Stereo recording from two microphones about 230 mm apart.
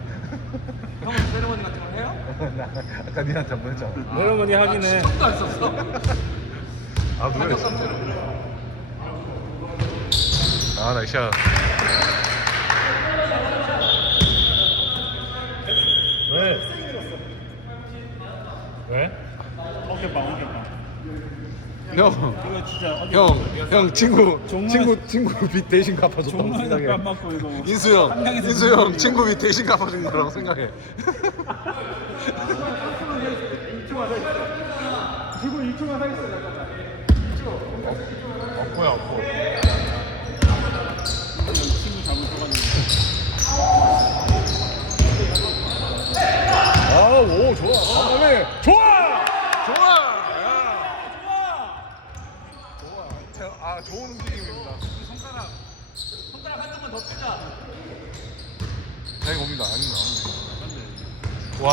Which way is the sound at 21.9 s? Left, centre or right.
Left.